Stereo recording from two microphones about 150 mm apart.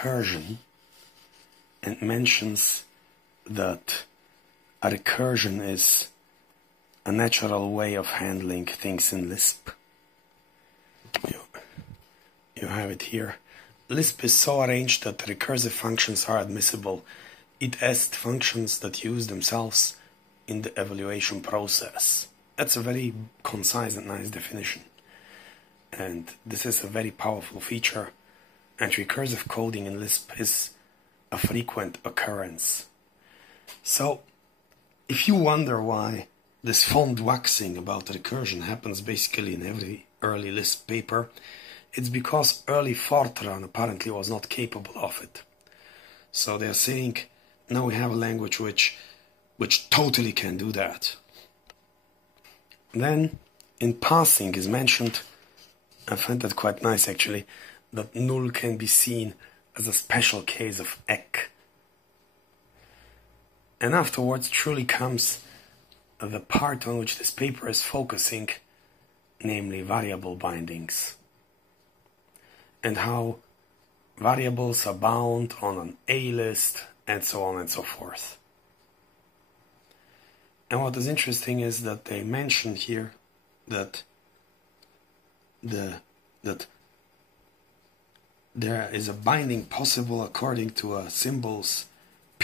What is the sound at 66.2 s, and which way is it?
Speech, 10° left (ahead or behind).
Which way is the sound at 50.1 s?
65° left (ahead or behind).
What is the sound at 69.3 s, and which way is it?
Speech, 10° left (ahead or behind).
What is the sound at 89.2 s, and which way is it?
Speech, 40° left (ahead or behind).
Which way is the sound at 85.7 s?
45° left (ahead or behind).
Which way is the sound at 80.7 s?
15° left (ahead or behind).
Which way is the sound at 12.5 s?
5° left (ahead or behind).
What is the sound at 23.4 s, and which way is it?
Speech, 10° left (ahead or behind).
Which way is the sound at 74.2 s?
10° left (ahead or behind).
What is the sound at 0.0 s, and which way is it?
Speech, 15° left (ahead or behind).